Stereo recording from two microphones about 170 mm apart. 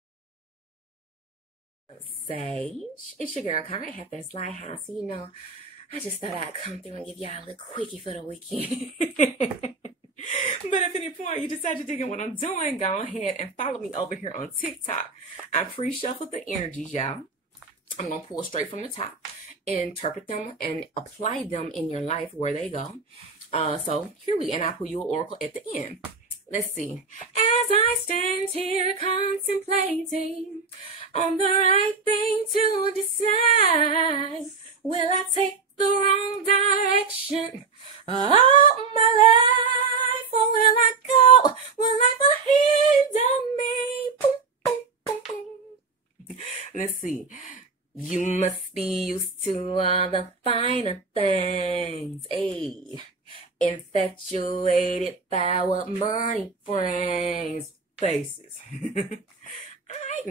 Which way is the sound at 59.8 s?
45° left (ahead or behind).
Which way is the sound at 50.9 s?
30° right (ahead or behind).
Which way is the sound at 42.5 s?
50° left (ahead or behind).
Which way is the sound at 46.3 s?
45° left (ahead or behind).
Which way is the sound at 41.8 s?
30° left (ahead or behind).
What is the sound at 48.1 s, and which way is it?
Speech, 45° left (ahead or behind).